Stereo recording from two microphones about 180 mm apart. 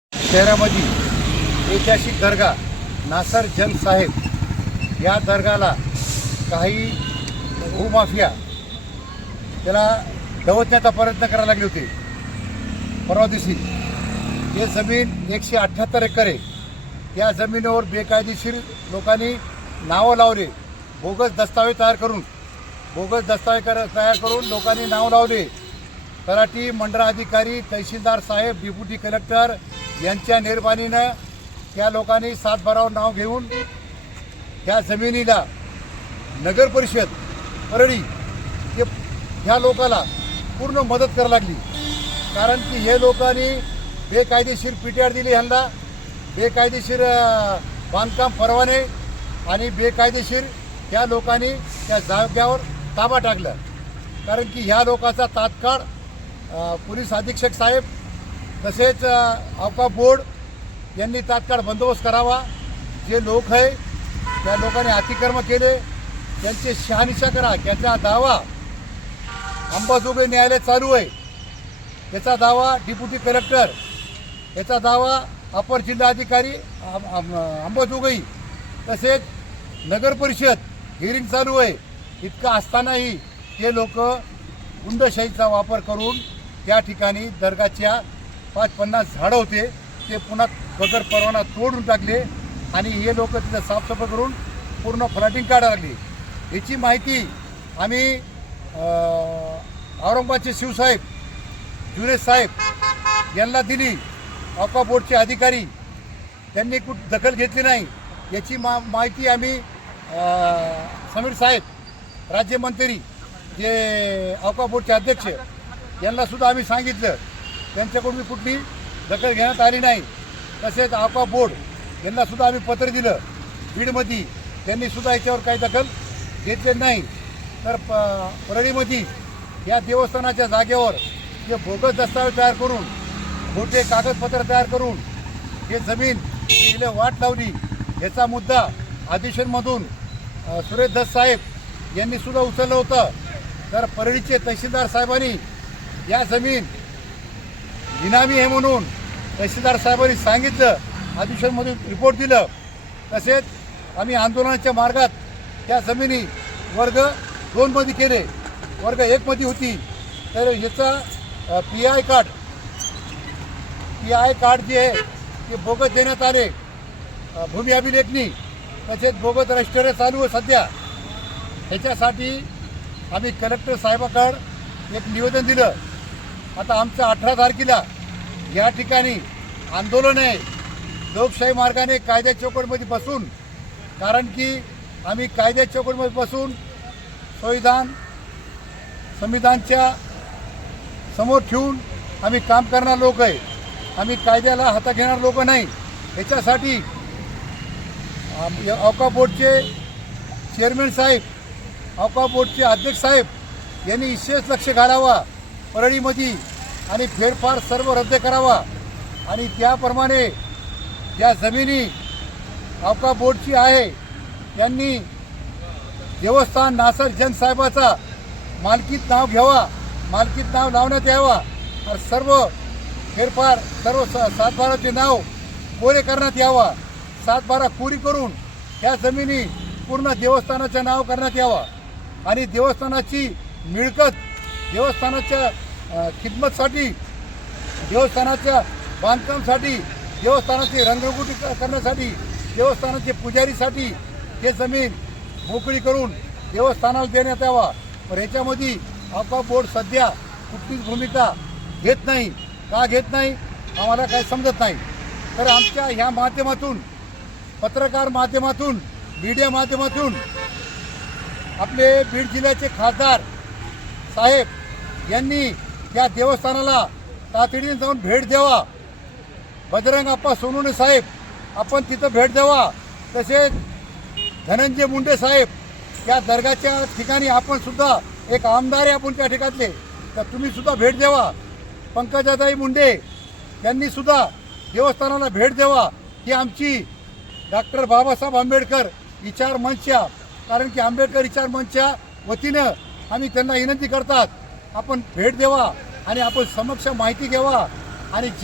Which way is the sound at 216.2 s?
25° left (ahead or behind).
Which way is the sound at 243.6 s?
30° left (ahead or behind).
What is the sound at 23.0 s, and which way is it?
Speech, 30° left (ahead or behind).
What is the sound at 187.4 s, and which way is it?
Speech, 25° left (ahead or behind).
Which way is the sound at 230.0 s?
25° left (ahead or behind).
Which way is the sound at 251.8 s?
25° left (ahead or behind).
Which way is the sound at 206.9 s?
25° left (ahead or behind).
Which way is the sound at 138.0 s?
30° left (ahead or behind).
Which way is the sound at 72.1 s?
30° left (ahead or behind).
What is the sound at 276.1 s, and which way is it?
Speech, 25° left (ahead or behind).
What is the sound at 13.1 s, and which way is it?
Speech, 30° left (ahead or behind).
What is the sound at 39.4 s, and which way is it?
Speech, 30° left (ahead or behind).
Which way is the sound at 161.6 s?
25° left (ahead or behind).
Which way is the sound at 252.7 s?
25° left (ahead or behind).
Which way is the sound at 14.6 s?
30° left (ahead or behind).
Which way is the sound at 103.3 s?
30° left (ahead or behind).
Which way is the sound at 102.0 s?
30° left (ahead or behind).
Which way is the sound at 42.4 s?
30° left (ahead or behind).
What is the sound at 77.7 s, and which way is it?
A man's voice, 30° left (ahead or behind).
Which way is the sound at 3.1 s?
20° left (ahead or behind).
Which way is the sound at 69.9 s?
30° left (ahead or behind).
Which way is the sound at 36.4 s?
30° left (ahead or behind).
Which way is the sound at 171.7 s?
30° left (ahead or behind).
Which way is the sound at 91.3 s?
30° left (ahead or behind).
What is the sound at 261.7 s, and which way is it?
Speech, 30° left (ahead or behind).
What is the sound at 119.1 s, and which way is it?
Speech, 30° left (ahead or behind).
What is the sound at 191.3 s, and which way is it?
Speech, 25° left (ahead or behind).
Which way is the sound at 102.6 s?
55° left (ahead or behind).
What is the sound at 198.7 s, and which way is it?
Speech, 25° left (ahead or behind).